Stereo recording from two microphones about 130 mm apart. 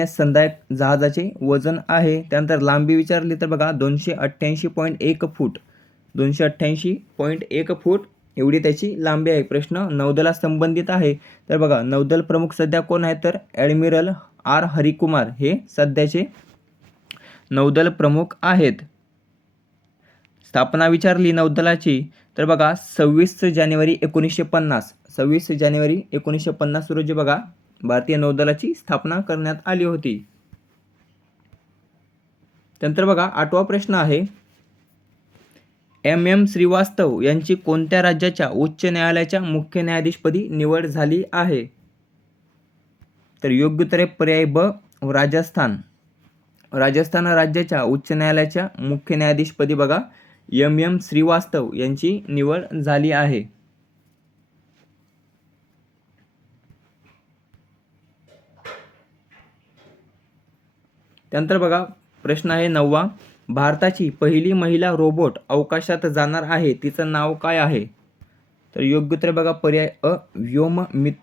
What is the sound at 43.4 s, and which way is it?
Speech, 20° left (ahead or behind).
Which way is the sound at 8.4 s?
25° left (ahead or behind).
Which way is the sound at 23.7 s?
15° left (ahead or behind).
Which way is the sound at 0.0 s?
20° left (ahead or behind).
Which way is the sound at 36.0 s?
5° left (ahead or behind).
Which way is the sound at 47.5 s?
20° left (ahead or behind).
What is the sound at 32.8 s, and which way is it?
Speech, 15° left (ahead or behind).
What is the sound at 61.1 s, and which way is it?
Speech, 15° left (ahead or behind).